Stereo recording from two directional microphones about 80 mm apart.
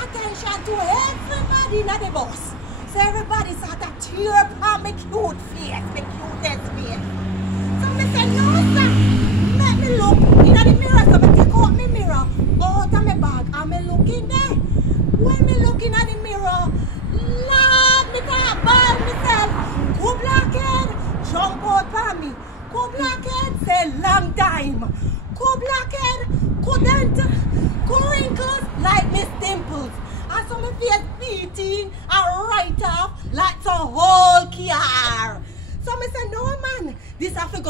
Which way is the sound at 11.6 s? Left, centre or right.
Left.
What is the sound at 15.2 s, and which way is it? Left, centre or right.
Speech, left.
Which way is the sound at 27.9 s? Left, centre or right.
Left.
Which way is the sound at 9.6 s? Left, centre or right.
Left.